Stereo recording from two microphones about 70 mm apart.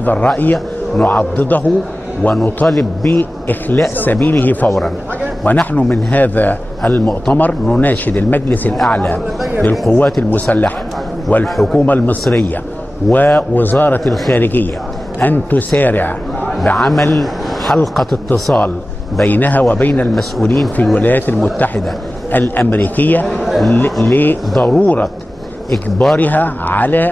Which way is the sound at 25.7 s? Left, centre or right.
Centre.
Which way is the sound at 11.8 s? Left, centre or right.
Left.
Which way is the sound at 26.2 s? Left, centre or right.
Left.